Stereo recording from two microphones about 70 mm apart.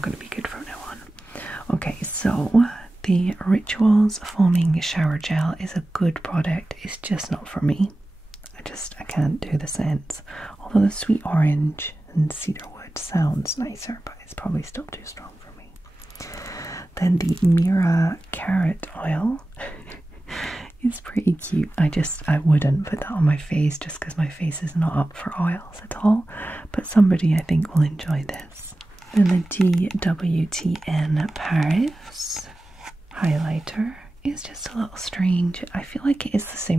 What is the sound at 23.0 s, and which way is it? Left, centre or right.
Speech, left.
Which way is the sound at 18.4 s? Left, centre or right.
Centre.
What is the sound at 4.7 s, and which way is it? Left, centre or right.
Speech, centre.